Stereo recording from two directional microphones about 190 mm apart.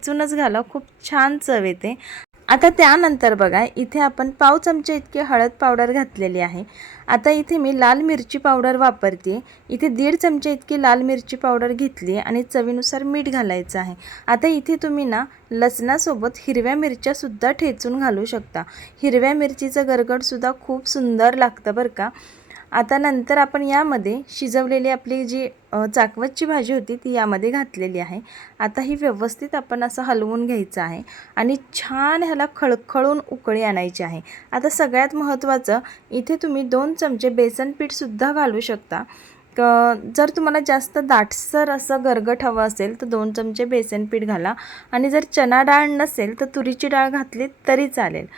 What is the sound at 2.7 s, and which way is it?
A woman's voice, 25° right (ahead or behind).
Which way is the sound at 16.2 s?
20° right (ahead or behind).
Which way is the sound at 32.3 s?
15° right (ahead or behind).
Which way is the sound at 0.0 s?
15° right (ahead or behind).